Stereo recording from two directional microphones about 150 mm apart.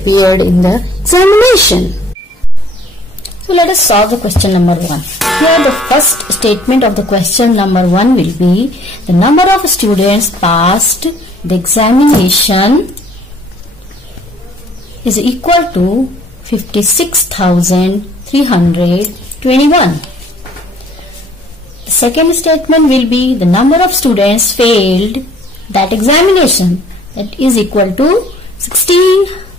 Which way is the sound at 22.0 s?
45° left (ahead or behind).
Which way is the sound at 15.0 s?
40° left (ahead or behind).